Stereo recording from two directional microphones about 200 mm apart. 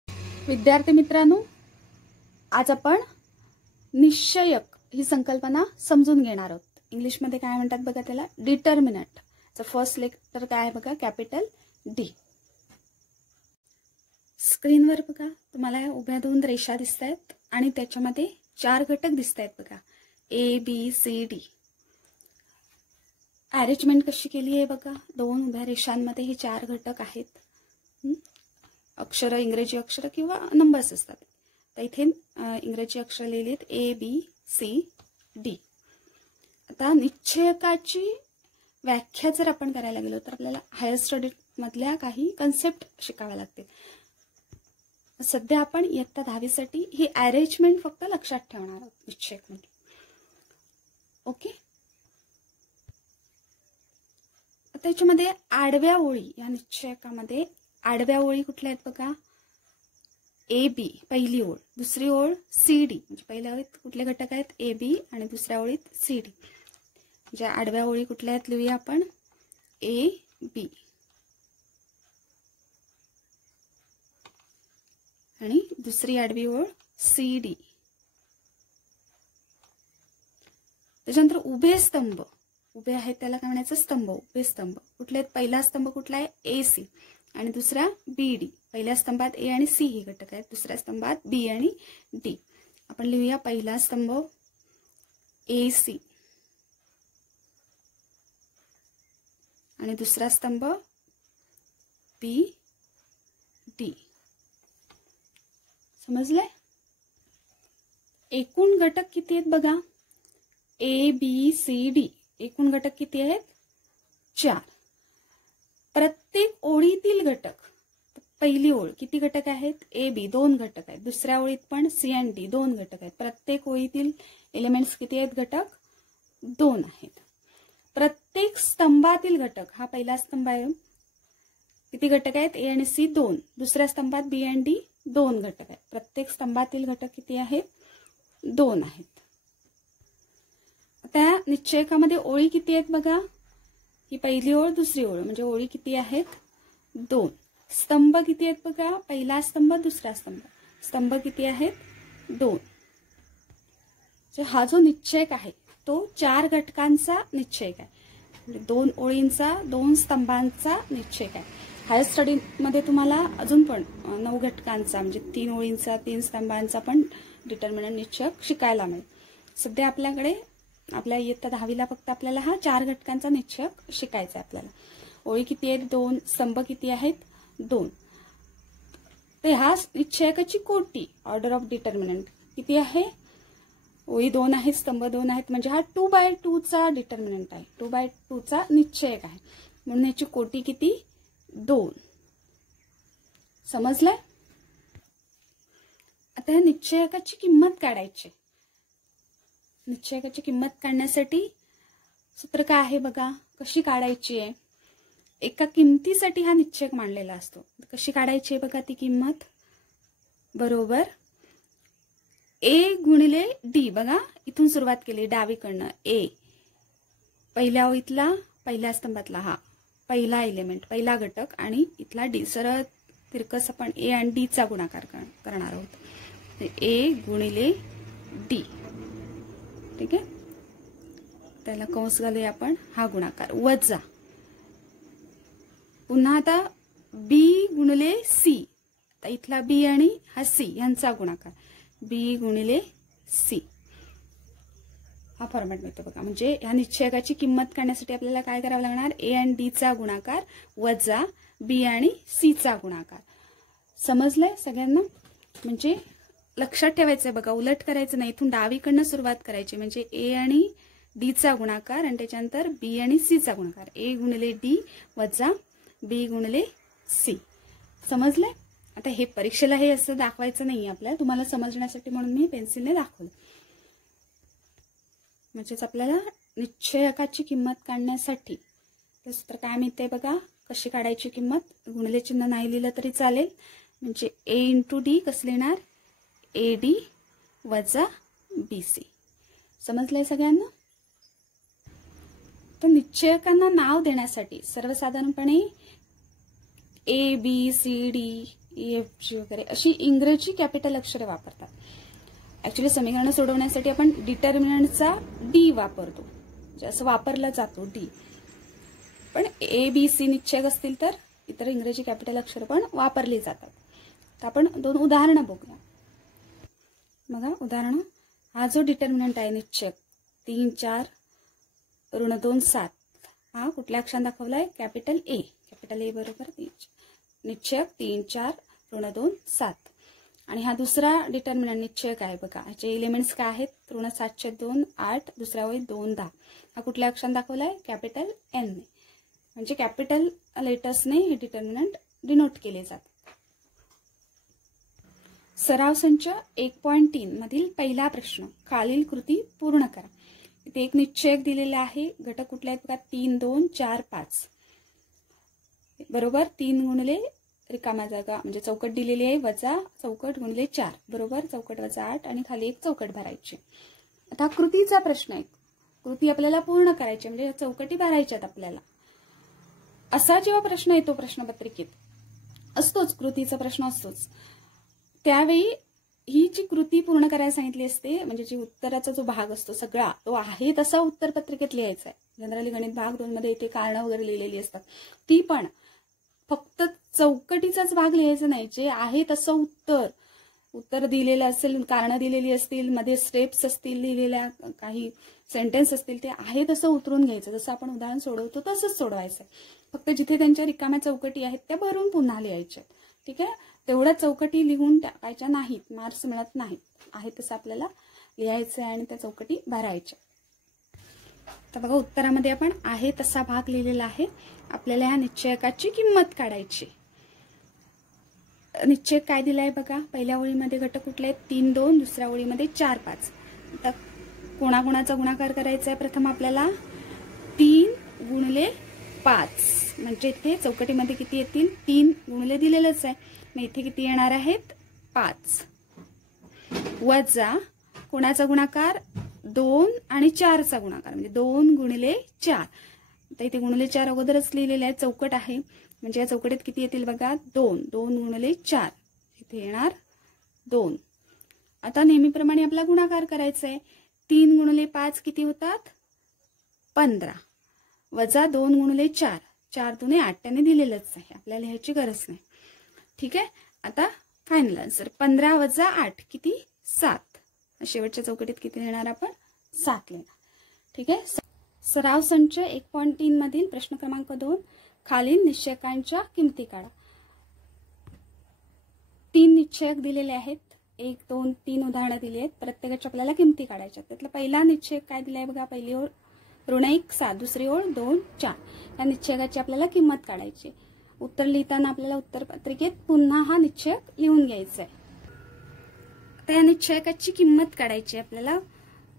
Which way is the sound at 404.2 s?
25° left (ahead or behind).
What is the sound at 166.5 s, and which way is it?
Speech, 35° left (ahead or behind).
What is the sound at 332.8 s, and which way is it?
A woman's voice, 30° left (ahead or behind).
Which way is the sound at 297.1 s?
30° left (ahead or behind).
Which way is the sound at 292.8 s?
30° left (ahead or behind).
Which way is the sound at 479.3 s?
25° left (ahead or behind).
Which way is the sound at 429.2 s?
35° left (ahead or behind).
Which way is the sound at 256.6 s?
40° left (ahead or behind).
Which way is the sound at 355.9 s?
30° left (ahead or behind).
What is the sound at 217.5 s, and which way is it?
A woman's voice, 35° left (ahead or behind).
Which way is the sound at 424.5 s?
35° left (ahead or behind).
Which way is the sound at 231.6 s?
40° left (ahead or behind).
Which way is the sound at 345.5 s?
30° left (ahead or behind).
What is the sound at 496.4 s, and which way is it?
A woman's voice, 50° left (ahead or behind).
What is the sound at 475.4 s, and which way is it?
A woman's voice, 25° left (ahead or behind).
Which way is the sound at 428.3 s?
35° left (ahead or behind).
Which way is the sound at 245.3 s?
30° left (ahead or behind).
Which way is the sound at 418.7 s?
35° left (ahead or behind).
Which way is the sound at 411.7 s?
35° left (ahead or behind).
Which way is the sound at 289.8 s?
25° left (ahead or behind).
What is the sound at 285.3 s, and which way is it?
Speech, 40° left (ahead or behind).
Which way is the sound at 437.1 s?
40° left (ahead or behind).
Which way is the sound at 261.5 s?
40° left (ahead or behind).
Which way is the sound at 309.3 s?
30° left (ahead or behind).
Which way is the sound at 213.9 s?
35° left (ahead or behind).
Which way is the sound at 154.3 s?
30° left (ahead or behind).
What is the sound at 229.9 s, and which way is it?
Speech, 35° left (ahead or behind).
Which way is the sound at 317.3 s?
30° left (ahead or behind).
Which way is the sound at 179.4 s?
30° left (ahead or behind).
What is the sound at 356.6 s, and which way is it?
Speech, 30° left (ahead or behind).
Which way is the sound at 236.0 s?
40° left (ahead or behind).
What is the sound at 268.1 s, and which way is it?
Speech, 30° left (ahead or behind).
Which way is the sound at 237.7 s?
40° left (ahead or behind).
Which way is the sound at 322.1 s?
30° left (ahead or behind).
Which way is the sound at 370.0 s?
30° left (ahead or behind).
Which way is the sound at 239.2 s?
40° left (ahead or behind).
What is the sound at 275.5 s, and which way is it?
Speech, 35° left (ahead or behind).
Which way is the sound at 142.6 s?
30° left (ahead or behind).